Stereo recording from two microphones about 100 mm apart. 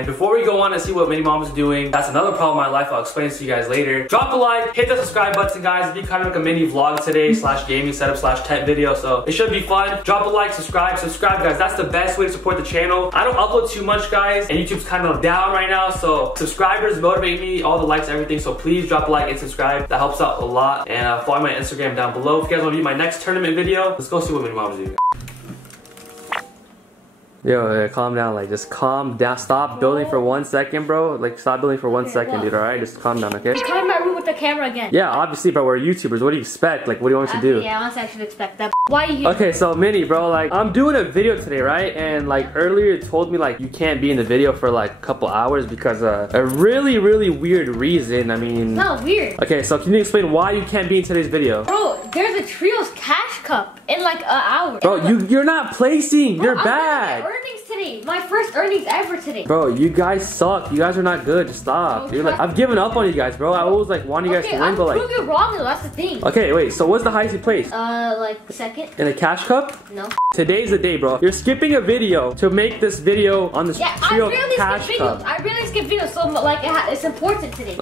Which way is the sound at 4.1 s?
5° left (ahead or behind).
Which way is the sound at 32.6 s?
40° right (ahead or behind).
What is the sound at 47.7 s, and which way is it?
Speech, 15° right (ahead or behind).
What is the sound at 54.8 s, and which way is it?
Speech, 25° right (ahead or behind).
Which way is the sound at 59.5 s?
20° right (ahead or behind).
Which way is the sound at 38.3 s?
5° left (ahead or behind).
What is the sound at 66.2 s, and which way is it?
Speech, 20° right (ahead or behind).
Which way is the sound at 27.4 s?
25° right (ahead or behind).